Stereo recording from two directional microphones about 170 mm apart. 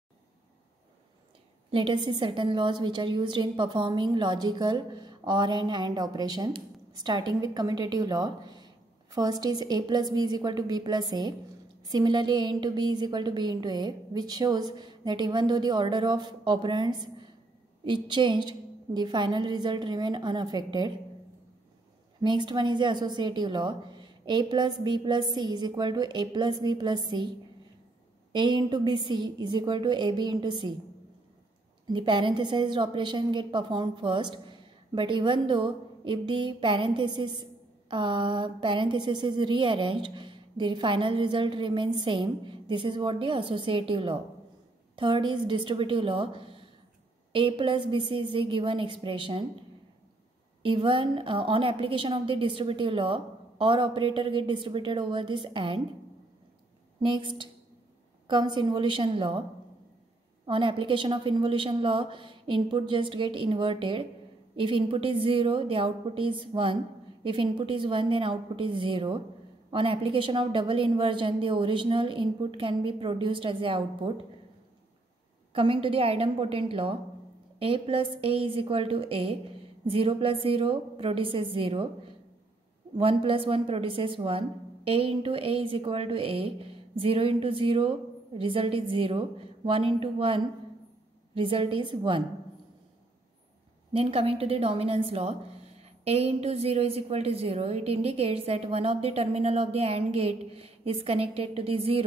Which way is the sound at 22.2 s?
25° right (ahead or behind).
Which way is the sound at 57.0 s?
30° right (ahead or behind).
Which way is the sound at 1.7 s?
30° right (ahead or behind).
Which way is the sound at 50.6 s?
30° right (ahead or behind).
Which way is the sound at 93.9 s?
35° right (ahead or behind).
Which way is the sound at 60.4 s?
30° right (ahead or behind).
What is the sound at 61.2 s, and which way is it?
A woman's voice, 30° right (ahead or behind).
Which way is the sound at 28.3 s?
25° right (ahead or behind).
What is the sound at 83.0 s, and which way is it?
A woman's voice, 35° right (ahead or behind).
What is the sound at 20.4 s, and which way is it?
A woman's voice, 25° right (ahead or behind).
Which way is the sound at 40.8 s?
30° right (ahead or behind).